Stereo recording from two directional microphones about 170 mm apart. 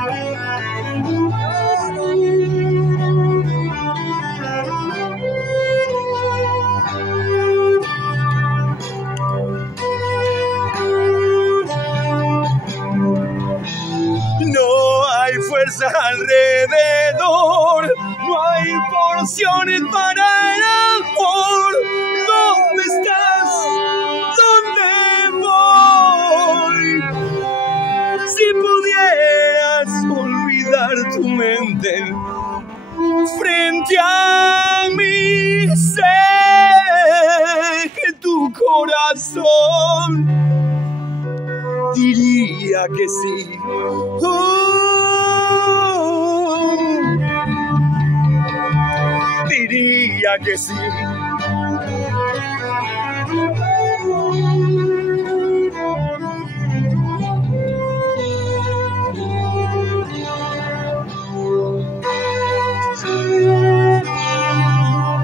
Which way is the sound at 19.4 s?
5° left (ahead or behind).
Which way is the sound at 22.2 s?
5° left (ahead or behind).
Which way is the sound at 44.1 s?
25° left (ahead or behind).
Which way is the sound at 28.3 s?
15° left (ahead or behind).